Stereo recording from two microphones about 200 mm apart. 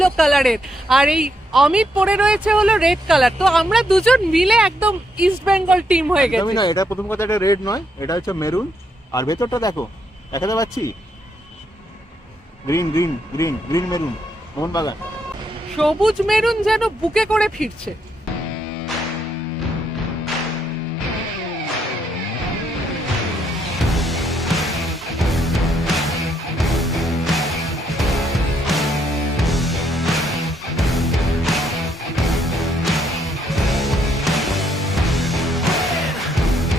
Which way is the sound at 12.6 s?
15° left (ahead or behind).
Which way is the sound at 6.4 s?
20° left (ahead or behind).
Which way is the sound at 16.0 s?
Centre (ahead or behind).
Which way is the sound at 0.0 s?
Centre (ahead or behind).